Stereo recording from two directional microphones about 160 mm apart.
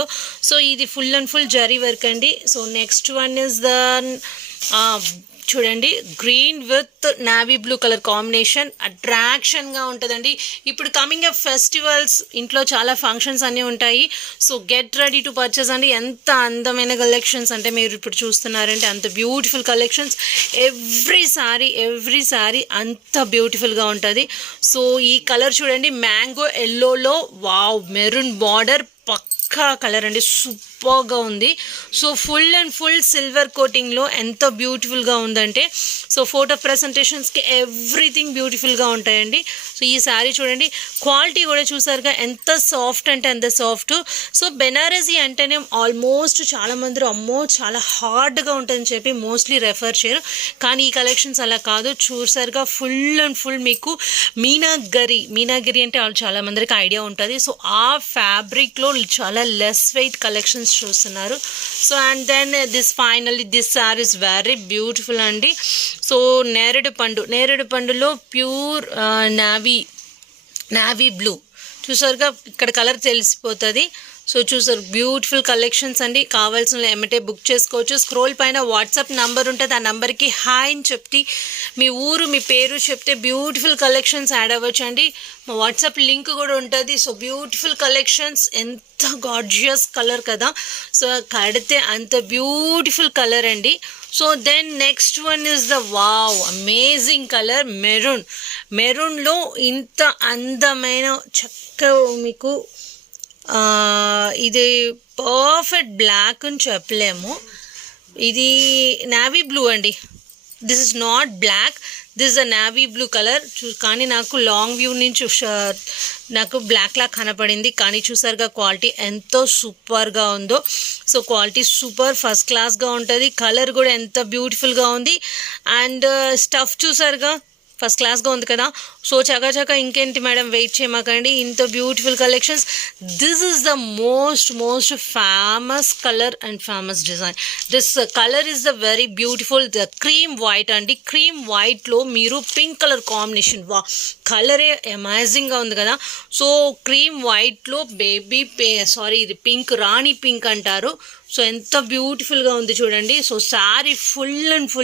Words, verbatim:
So ఇది full and full zari work అండి. So next one is the చూడండి green with navy blue colour combination అట్రాక్షన్గా ఉంటుందండి. ఇప్పుడు coming up festivals, ఇంట్లో చాలా ఫంక్షన్స్ అన్నీ ఉంటాయి. So get ready to purchase అండి. ఎంత అందమైన కలెక్షన్స్ అంటే మీరు ఇప్పుడు చూస్తున్నారంటే అంత beautiful collections. Every sorry every sorry అంత బ్యూటిఫుల్గా ఉంటుంది. సో ఈ కలర్ చూడండి మ్యాంగో ఎల్లోలో వావ్ మెరూన్ బార్డర్ పక్కా కలర్ అండి, సూపర్గా ఉంది. So full and full silver కోటింగ్లో ఎంత బ్యూటిఫుల్గా ఉందంటే సో ఫోటో ప్రజెంటేషన్స్కి ఎవ్రీథింగ్ బ్యూటిఫుల్గా ఉంటాయండి. సో ఈ శారీ చూడండి క్వాలిటీ కూడా చూసారుగా ఎంత సాఫ్ట్ అంటే అంత సాఫ్ట్. సో బెనారసీ అంటేనే ఆల్మోస్ట్ చాలామంది అమ్మో చాలా హార్డ్గా ఉంటుందని చెప్పి మోస్ట్లీ రెఫర్ చేయరు, కానీ ఈ కలెక్షన్స్ అలా కాదు. చూసారుగా ఫుల్ అండ్ ఫుల్ మీకు మీనాగరి మీనాగిరి అంటే చాలామందికి ఐడియా ఉంటుంది. సో ఆ ఫ్యాబ్రిక్లో చాలా లెస్ వెయిట్ కలెక్షన్స్ చూస్తున్నారు. So and then this finally this sari is very beautiful అండి. సో నేరేడు పండు నేరేడు పండులో ప్యూర్ నావీ నావీ బ్లూ చూసారుగా ఇక్కడ కలర్ తెలిసిపోతుంది. సో చూసారు బ్యూటిఫుల్ కలెక్షన్స్ అండి. కావాల్సిన ఎమ్మటే బుక్ చేసుకోవచ్చు. స్క్రోల్ పైన వాట్సాప్ నంబర్ ఉంటుంది, ఆ నెంబర్కి హాయ్ అని చెప్తే మీ ఊరు మీ పేరు చెప్తే బ్యూటిఫుల్ కలెక్షన్స్ యాడ్ అవ్వచ్చు అండి. మా వాట్సాప్ లింక్ కూడా ఉంటుంది. సో బ్యూటిఫుల్ కలెక్షన్స్, ఎంత గార్జియస్ కలర్ కదా. సో కడితే అంత బ్యూటిఫుల్ కలర్ అండి. So then next one is the wow amazing colour maroon. మెరూన్లో ఇంత అందమైన చక్కగా మీకు ఇది పర్ఫెక్ట్ బ్లాక్ అని చెప్పలేము, ఇది నావీ బ్లూ అండి. This is not black, this the navy blue colour. కానీ నాకు లాంగ్ వ్యూ నుంచి నాకు బ్లాక్ లా కనపడింది, కానీ చూసారుగా క్వాలిటీ ఎంతో సూపర్గా ఉందో. సో క్వాలిటీ సూపర్ ఫస్ట్ క్లాస్గా ఉంటుంది. కలర్ కూడా ఎంత బ్యూటిఫుల్గా ఉంది. అండ్ స్టఫ్ చూసారుగా ఫస్ట్ క్లాస్గా ఉంది కదా. సో చకా చకా ఇంకేంటి మేడం వెయిట్ చేయమాకండి, ఇంత beautiful collections. This is the most most famous colour and famous design. This colour is the very beautiful the cream white అండి. క్రీమ్ వైట్లో మీరు పింక్ కలర్ కాంబినేషన్, వా కలరే అమేజింగ్గా ఉంది కదా. సో క్రీమ్ వైట్లో బేబీ పే సారీ ఇది పింక్, రాణి pink అంటారు. సో ఎంత బ్యూటిఫుల్గా ఉంది చూడండి. So sari full and full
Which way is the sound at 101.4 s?
40° right (ahead or behind).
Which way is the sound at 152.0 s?
30° right (ahead or behind).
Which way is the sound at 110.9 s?
5° right (ahead or behind).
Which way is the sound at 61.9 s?
5° right (ahead or behind).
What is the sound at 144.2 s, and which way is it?
A woman's voice, 30° right (ahead or behind).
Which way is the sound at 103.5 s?
20° right (ahead or behind).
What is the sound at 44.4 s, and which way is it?
Speech, 5° right (ahead or behind).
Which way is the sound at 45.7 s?
25° right (ahead or behind).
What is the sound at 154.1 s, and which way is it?
Speech, 20° right (ahead or behind).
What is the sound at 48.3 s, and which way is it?
Speech, 10° right (ahead or behind).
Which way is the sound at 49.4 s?
10° right (ahead or behind).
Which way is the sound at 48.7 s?
25° right (ahead or behind).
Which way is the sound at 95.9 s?
20° left (ahead or behind).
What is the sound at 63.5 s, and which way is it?
Speech, 15° left (ahead or behind).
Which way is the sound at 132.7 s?
10° right (ahead or behind).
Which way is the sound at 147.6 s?
15° left (ahead or behind).